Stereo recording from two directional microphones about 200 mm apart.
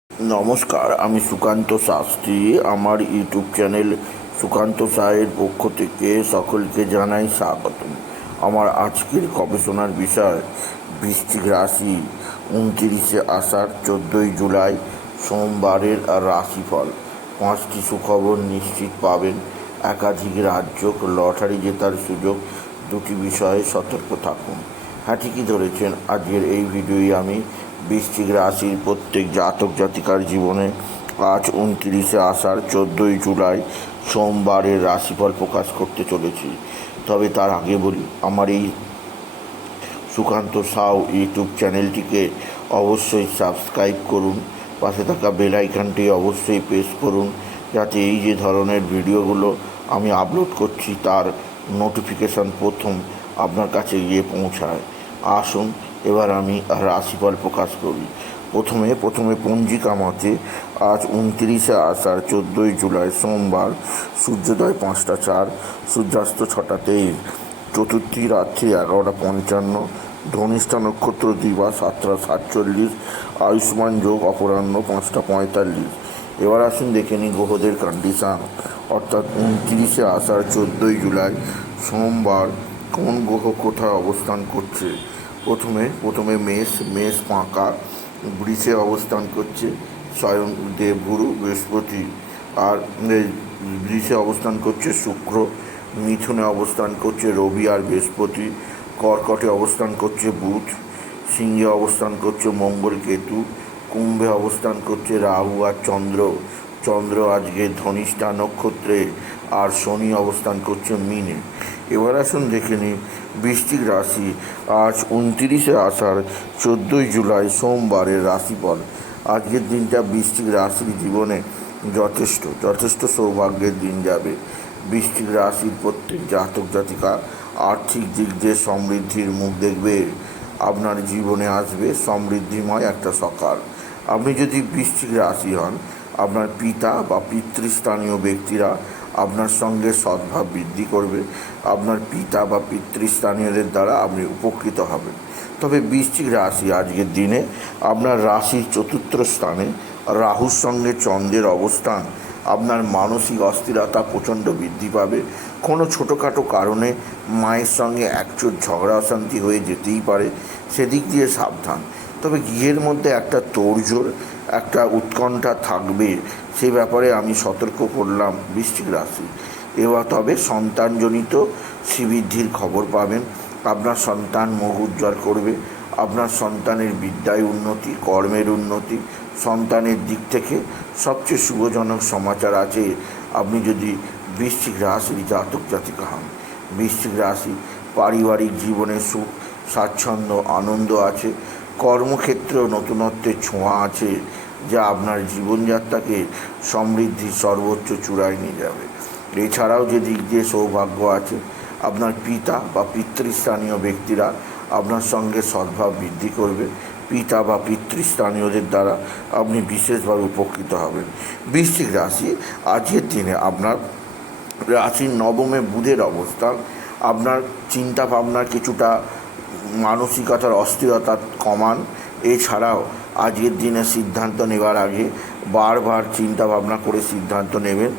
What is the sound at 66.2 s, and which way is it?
Speech, 20° right (ahead or behind).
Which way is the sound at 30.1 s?
Centre (ahead or behind).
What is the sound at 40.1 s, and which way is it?
Speech, 10° left (ahead or behind).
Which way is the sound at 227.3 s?
5° left (ahead or behind).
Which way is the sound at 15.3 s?
5° right (ahead or behind).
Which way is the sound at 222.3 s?
10° left (ahead or behind).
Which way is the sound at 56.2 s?
5° left (ahead or behind).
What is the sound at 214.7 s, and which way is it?
A man's voice, centre (ahead or behind).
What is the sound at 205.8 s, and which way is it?
A man's voice, 10° right (ahead or behind).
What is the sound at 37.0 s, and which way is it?
Speech, 5° left (ahead or behind).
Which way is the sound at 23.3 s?
5° right (ahead or behind).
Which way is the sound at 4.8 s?
10° right (ahead or behind).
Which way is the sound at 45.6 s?
5° left (ahead or behind).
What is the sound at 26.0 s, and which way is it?
Speech, 10° right (ahead or behind).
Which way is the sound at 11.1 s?
20° right (ahead or behind).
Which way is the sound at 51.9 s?
5° left (ahead or behind).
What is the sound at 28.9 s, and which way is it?
Speech, 10° left (ahead or behind).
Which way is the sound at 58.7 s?
10° right (ahead or behind).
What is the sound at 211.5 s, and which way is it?
A man's voice, centre (ahead or behind).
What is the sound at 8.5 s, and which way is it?
Speech, 5° right (ahead or behind).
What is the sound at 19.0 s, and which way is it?
Speech, 5° right (ahead or behind).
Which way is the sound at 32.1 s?
10° right (ahead or behind).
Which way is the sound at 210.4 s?
35° right (ahead or behind).